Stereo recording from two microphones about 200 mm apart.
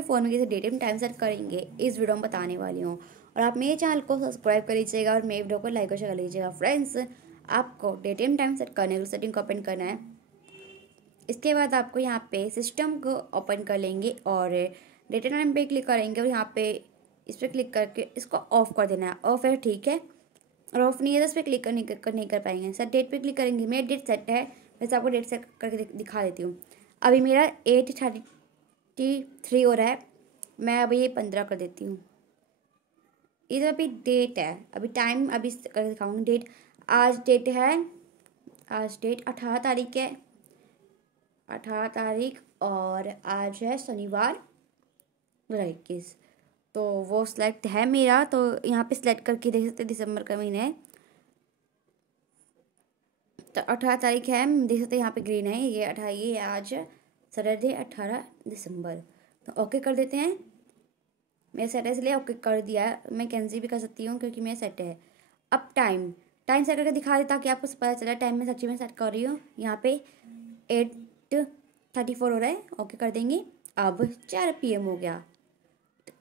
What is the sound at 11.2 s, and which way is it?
A woman's voice, 50° right (ahead or behind).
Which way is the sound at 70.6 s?
50° right (ahead or behind).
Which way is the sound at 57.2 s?
50° right (ahead or behind).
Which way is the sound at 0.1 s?
50° right (ahead or behind).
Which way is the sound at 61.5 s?
50° right (ahead or behind).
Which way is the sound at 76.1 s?
50° right (ahead or behind).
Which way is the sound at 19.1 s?
50° right (ahead or behind).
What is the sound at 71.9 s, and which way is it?
A woman's voice, 50° right (ahead or behind).